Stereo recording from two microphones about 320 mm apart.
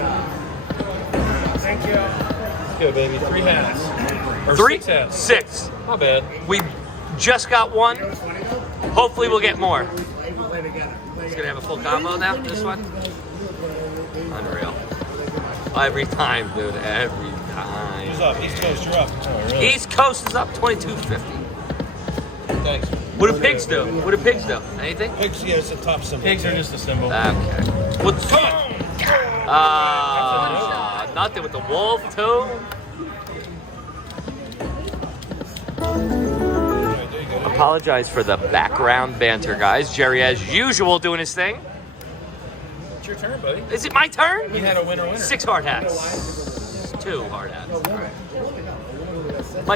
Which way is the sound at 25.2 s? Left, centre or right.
Right.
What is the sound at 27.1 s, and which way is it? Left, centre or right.
A man's voice, centre.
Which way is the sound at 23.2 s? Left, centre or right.
Centre.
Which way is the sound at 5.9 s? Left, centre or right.
Centre.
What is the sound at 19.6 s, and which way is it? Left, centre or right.
A man's voice, centre.